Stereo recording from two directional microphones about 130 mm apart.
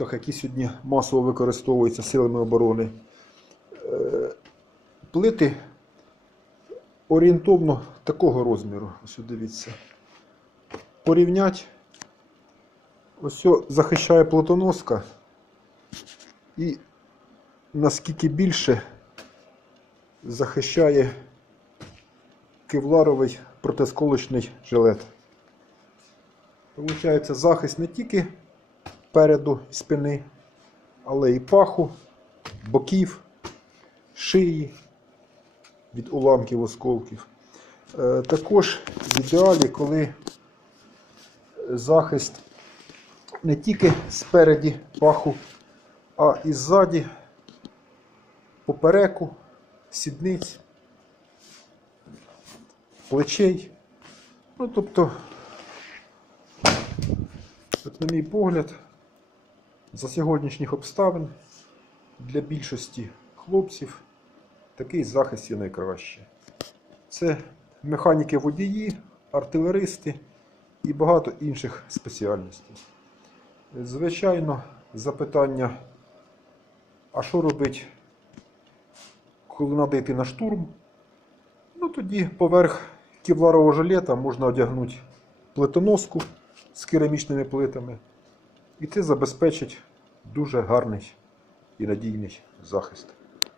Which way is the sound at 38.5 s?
5° left (ahead or behind).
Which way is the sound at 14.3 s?
5° right (ahead or behind).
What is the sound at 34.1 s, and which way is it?
Speech, 10° right (ahead or behind).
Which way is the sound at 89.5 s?
25° right (ahead or behind).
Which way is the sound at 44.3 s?
40° right (ahead or behind).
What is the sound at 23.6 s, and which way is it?
Speech, 15° left (ahead or behind).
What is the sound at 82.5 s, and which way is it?
Speech, 5° left (ahead or behind).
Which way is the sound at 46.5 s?
20° right (ahead or behind).